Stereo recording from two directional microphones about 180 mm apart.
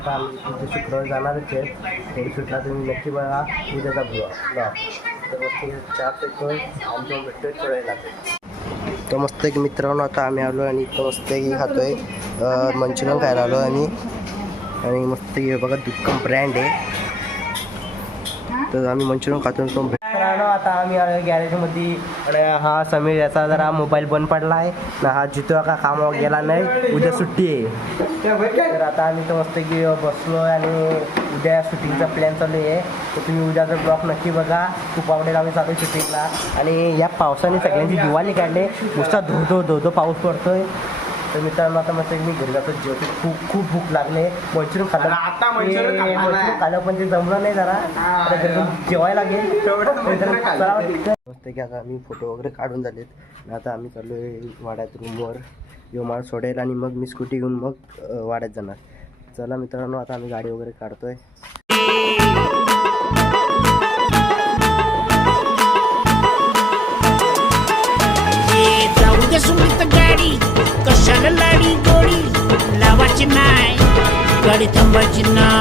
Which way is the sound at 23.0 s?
Centre (ahead or behind).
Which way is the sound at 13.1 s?
5° right (ahead or behind).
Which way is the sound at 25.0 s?
20° right (ahead or behind).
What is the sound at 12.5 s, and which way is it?
Speech, 15° left (ahead or behind).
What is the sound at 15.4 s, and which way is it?
Speech, 10° right (ahead or behind).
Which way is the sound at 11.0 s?
5° right (ahead or behind).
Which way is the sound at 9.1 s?
15° right (ahead or behind).